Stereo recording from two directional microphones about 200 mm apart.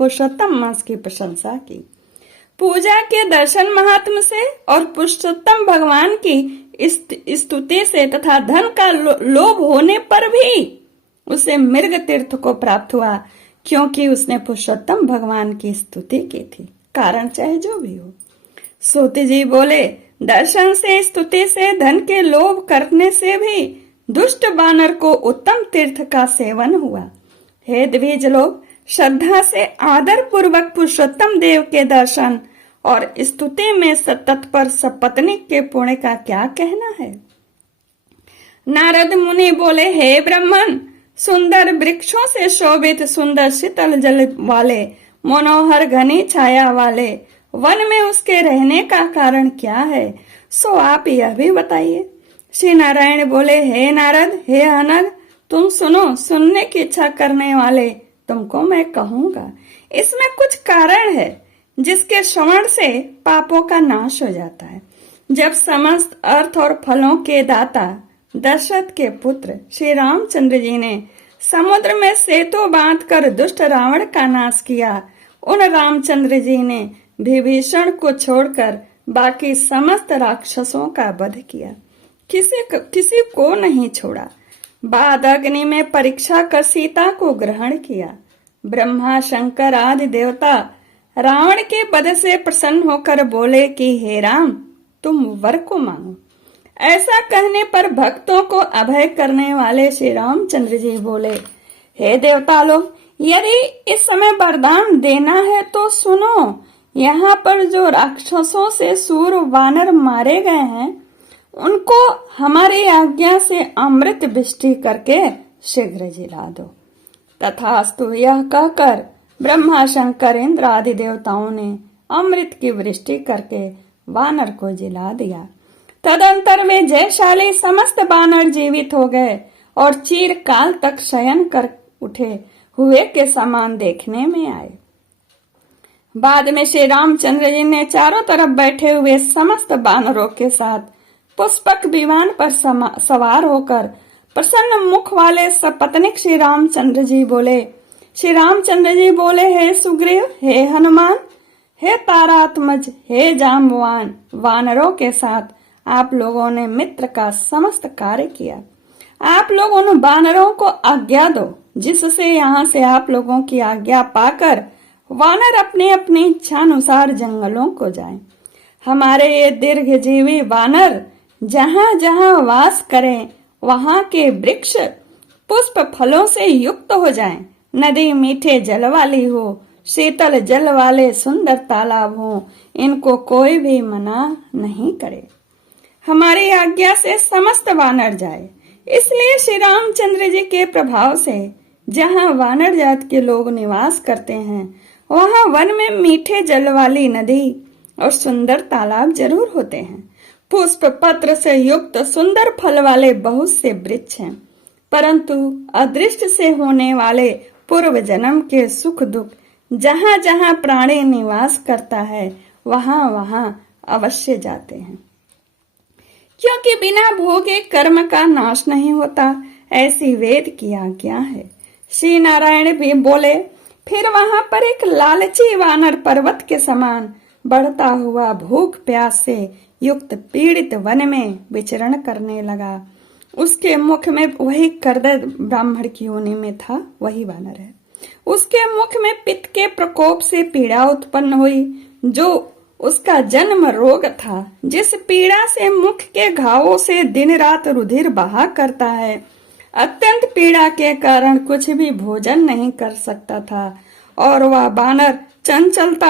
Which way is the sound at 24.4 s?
35° right (ahead or behind).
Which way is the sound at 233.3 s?
30° right (ahead or behind).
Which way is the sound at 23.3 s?
35° right (ahead or behind).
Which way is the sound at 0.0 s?
30° right (ahead or behind).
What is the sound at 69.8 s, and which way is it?
A woman's voice, 35° right (ahead or behind).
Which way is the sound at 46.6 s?
35° right (ahead or behind).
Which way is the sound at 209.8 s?
35° right (ahead or behind).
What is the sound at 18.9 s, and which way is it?
A woman's voice, 35° right (ahead or behind).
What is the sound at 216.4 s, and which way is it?
A woman's voice, 30° right (ahead or behind).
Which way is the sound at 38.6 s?
35° right (ahead or behind).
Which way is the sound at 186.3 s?
30° right (ahead or behind).